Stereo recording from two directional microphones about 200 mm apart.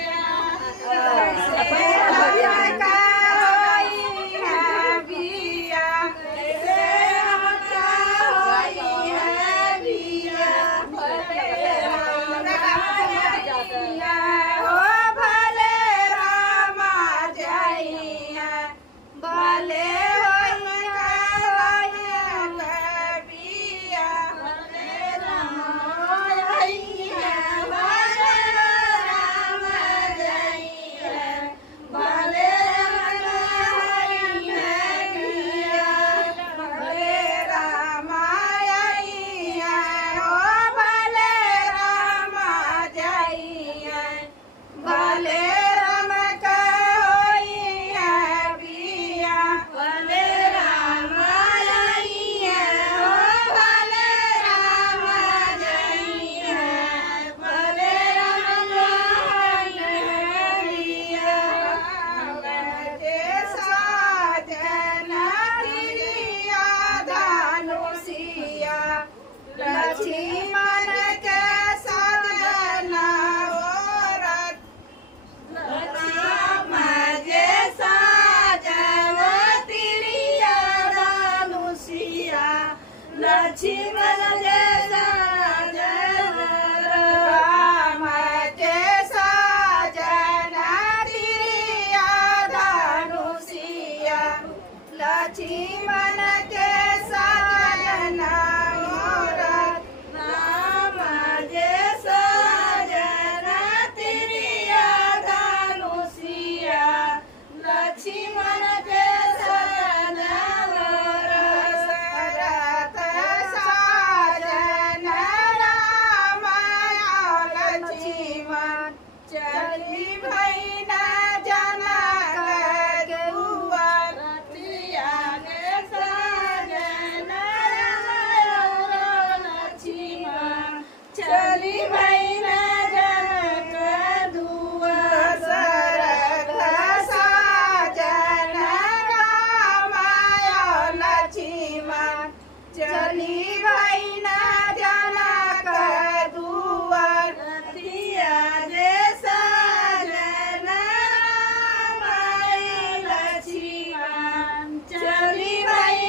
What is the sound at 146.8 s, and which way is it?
Child singing, 15° left (ahead or behind).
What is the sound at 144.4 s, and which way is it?
Child singing, 15° left (ahead or behind).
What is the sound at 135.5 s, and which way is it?
Female singing, 15° left (ahead or behind).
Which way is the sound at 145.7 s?
15° left (ahead or behind).